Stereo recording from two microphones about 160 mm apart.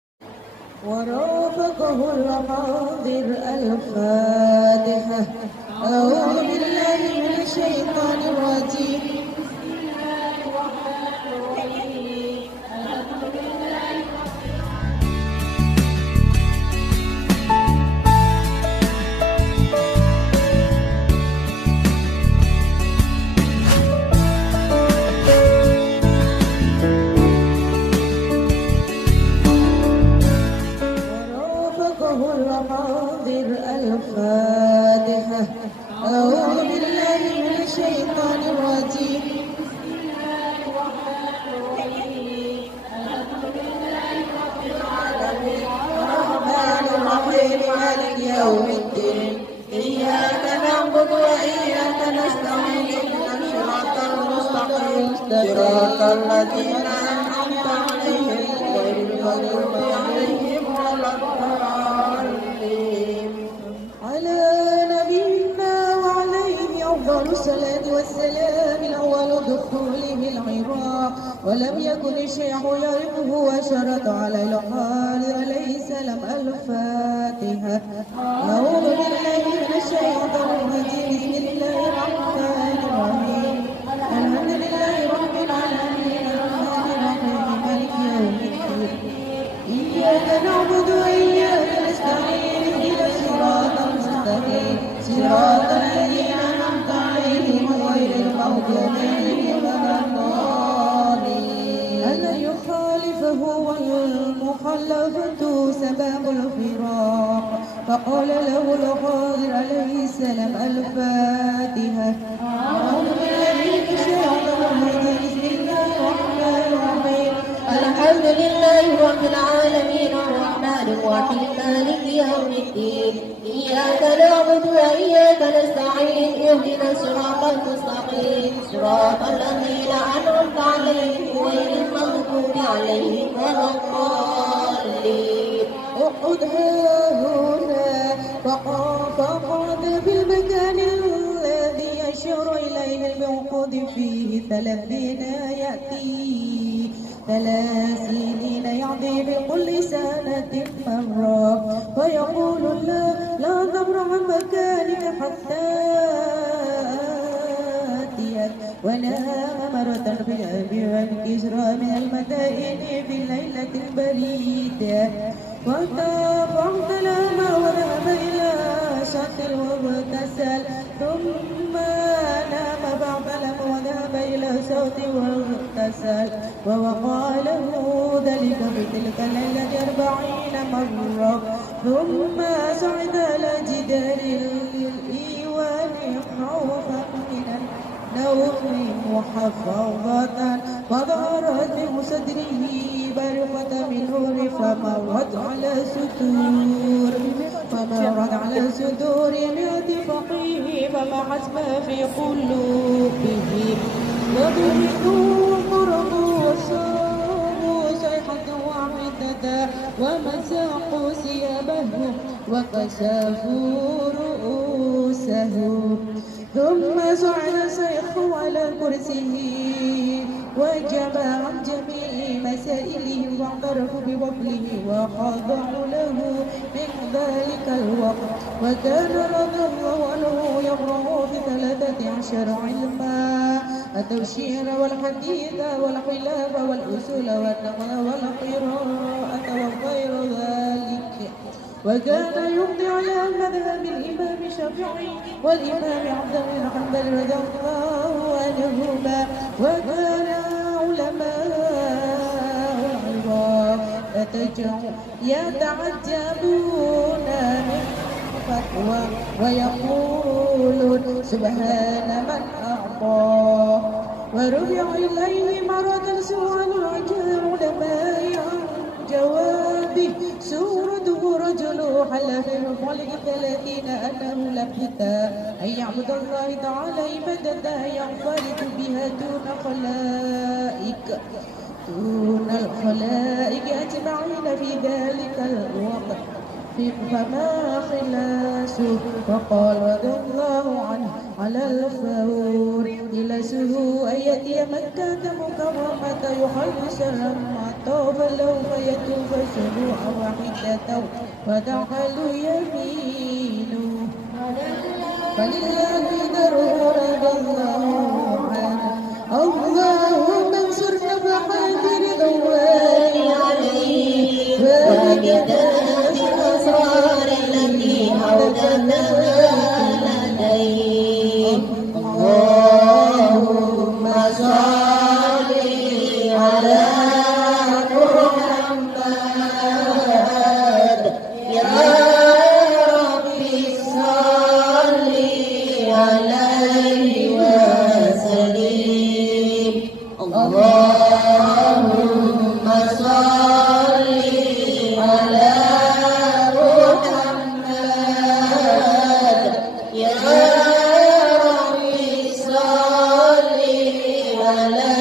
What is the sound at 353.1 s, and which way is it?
Chant, centre (ahead or behind).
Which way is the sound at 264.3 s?
20° right (ahead or behind).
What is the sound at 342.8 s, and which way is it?
Chant, centre (ahead or behind).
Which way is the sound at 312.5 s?
20° right (ahead or behind).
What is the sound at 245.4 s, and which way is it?
Speech, 15° right (ahead or behind).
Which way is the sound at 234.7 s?
20° right (ahead or behind).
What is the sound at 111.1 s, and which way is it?
Speech, 20° right (ahead or behind).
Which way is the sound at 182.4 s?
15° right (ahead or behind).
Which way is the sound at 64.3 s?
15° right (ahead or behind).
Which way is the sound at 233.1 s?
20° right (ahead or behind).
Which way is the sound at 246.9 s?
20° right (ahead or behind).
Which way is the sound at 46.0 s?
15° right (ahead or behind).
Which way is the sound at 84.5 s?
20° right (ahead or behind).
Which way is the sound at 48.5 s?
20° right (ahead or behind).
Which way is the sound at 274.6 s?
20° right (ahead or behind).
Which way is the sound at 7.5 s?
20° right (ahead or behind).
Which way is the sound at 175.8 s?
15° right (ahead or behind).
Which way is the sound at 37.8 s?
20° right (ahead or behind).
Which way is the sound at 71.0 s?
20° right (ahead or behind).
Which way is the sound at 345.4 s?
Centre (ahead or behind).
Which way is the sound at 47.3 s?
15° right (ahead or behind).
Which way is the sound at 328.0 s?
Centre (ahead or behind).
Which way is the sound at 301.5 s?
20° right (ahead or behind).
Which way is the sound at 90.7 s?
20° right (ahead or behind).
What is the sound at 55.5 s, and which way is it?
Music, 20° right (ahead or behind).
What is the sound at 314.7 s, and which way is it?
Music, 20° right (ahead or behind).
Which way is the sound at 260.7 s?
20° right (ahead or behind).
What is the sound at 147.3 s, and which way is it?
Speech, 15° right (ahead or behind).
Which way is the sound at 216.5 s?
20° right (ahead or behind).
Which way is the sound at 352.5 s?
25° right (ahead or behind).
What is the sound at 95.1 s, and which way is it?
Music, 20° right (ahead or behind).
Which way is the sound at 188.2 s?
15° right (ahead or behind).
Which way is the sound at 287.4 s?
20° right (ahead or behind).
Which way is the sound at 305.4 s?
20° right (ahead or behind).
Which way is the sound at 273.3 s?
20° right (ahead or behind).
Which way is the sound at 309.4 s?
20° right (ahead or behind).